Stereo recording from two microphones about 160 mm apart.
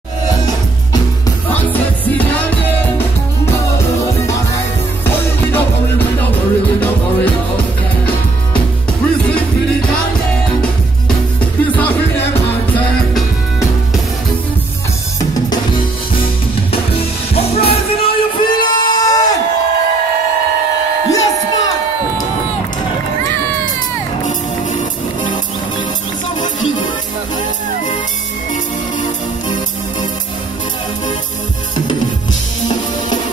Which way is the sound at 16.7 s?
40° left (ahead or behind).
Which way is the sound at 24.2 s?
50° left (ahead or behind).